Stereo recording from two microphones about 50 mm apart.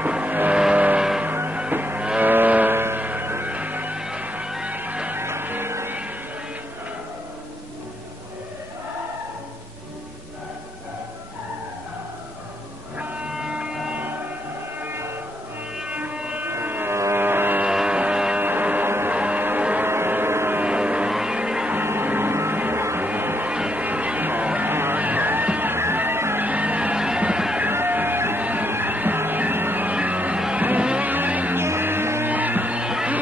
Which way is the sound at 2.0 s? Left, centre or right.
Right.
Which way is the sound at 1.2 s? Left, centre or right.
Right.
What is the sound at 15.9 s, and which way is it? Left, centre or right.
Music, right.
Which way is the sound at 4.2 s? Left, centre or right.
Right.